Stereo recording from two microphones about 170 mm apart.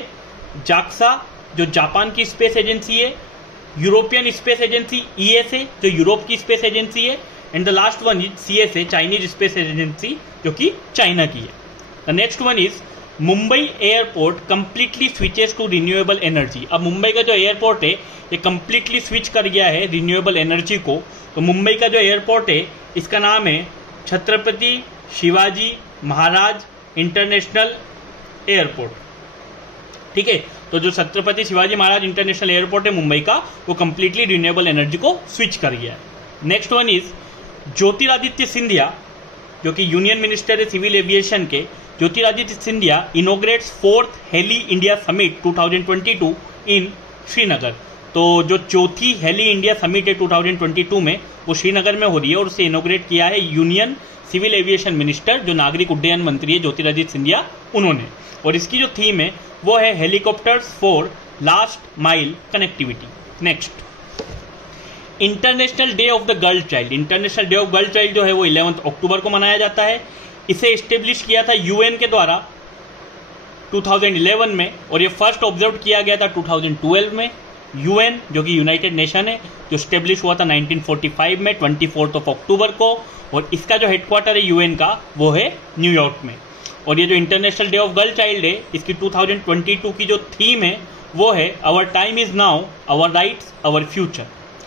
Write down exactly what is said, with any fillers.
JAXA जो Japan की space agency है, European space agency E S A जो यूरोप की स्पेस एजेंसी है, and the last one is C S A Chinese space agency जो कि चाइना की है. The next one is Mumbai airport completely switches to renewable energy. अब मुंबई का जो एयरपोर्ट है ये कंप्लीटली स्विच कर गया है रिन्यूएबल एनर्जी को. तो मुंबई का जो एयरपोर्ट है इसका नाम है छत्रपति शिवाजी महाराज इंटरनेशनल एयरपोर्ट. ठीक है, तो जो छत्रपति शिवाजी महाराज इंटरनेशनल एयरपोर्ट है मुंबई का, वो कंप्लीटली रिन्यूएबल एनर्जी को स्विच कर गया है. Next one is Jyotiraditya Scindia जो कि यूनियन मिनिस्टर है सिविल एविएशन के. Jyotiraditya Scindia इनोग्रेट्स fourth heli India summit twenty twenty two इन श्रीनगर. तो जो चौथी हेली इंडिया समिट है ट्वेंटी ट्वेंटी टू में वो श्रीनगर में हो रही है और उसे इनोग्रेट किया है यूनियन सिविल एविएशन मिनिस्टर जो नागरिक उड्डयन मंत्री है ज्योतिरादित्य सिंधिया उन्होंने. और इसकी जो थीम है वो है helicopters for last mile connectivity. Next, international day of the girl child. International day of girl child जो है वो इलेवेंथ अक्टूबर को मनाया जाता है. इसे एस्टेब्लिश किया था यूएन के द्वारा टू थाउजेंड इलेवन में और ये फर्स्ट ऑब्जर्व किया गया था टू थाउजेंड ट्वेल्व में. यूएन जो कि यूनाइटेड नेशन है जो एस्टेब्लिश हुआ था नाइनटीन फोर्टी फाइव में ट्वेंटी फोर्थ ऑफ अक्टूबर को, और इसका जो हेडक्वार्टर है यूएन का वो है न्यूयॉर्क में. और ये जो international day of girl child है इसकी टू थाउजेंड ट्वेंटी टू की जो थीम है वो है our time is now, our rights, our future.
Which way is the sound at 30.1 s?
55° left (ahead or behind).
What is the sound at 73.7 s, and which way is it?
A man's voice, 45° left (ahead or behind).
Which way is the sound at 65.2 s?
40° left (ahead or behind).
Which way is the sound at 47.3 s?
55° left (ahead or behind).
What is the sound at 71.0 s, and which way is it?
Speech, 45° left (ahead or behind).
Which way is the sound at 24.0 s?
60° left (ahead or behind).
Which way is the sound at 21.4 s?
60° left (ahead or behind).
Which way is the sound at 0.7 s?
55° left (ahead or behind).